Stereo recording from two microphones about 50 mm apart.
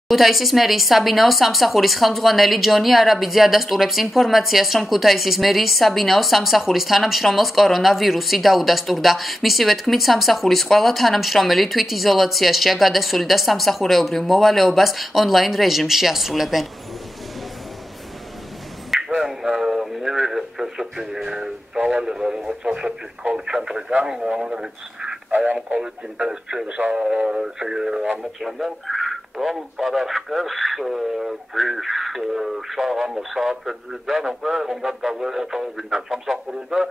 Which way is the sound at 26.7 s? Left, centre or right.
Right.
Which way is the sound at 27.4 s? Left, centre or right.
Centre.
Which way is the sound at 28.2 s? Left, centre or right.
Centre.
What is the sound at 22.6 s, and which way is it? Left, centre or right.
Speech, right.